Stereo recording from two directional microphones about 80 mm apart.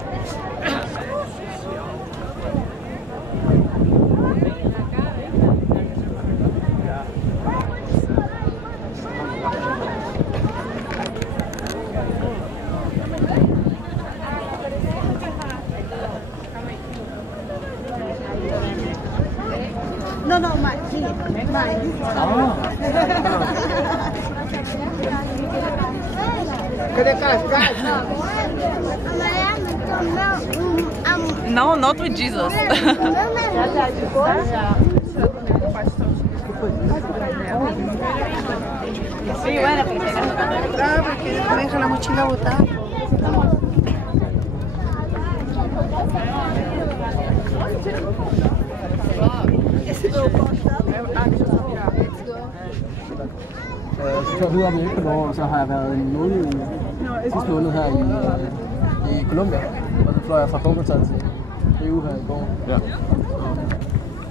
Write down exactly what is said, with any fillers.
No, no, mine. Mine. Oh. No, not with Jesus. Sí, bueno, porque claro, porque me deja la mochila botada. Så høre om efterår, så har jeg været en måned i sidste måned her i, i Colombia, og så fløj jeg fra Bogota til Rio her i går. Ja.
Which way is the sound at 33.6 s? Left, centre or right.
Left.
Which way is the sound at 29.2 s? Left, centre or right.
Left.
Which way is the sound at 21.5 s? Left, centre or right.
Left.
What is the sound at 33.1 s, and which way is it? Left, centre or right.
Speech, left.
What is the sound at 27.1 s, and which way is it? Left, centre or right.
Speech, left.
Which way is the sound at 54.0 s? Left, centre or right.
Left.